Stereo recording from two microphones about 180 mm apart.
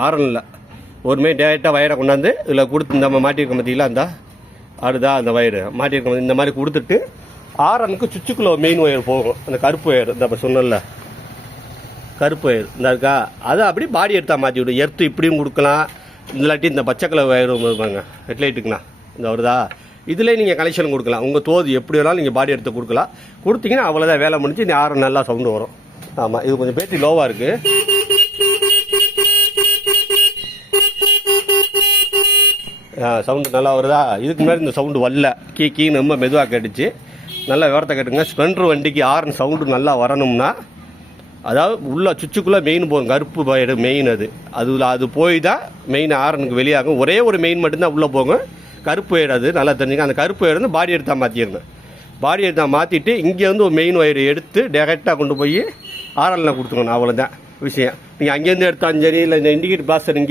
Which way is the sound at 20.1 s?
Centre (ahead or behind).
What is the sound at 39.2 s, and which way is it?
Speech, 15° left (ahead or behind).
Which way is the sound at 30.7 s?
20° left (ahead or behind).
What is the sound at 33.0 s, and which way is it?
Speech, centre (ahead or behind).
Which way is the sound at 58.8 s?
10° right (ahead or behind).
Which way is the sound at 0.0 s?
10° right (ahead or behind).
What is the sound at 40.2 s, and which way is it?
A man's voice, 5° left (ahead or behind).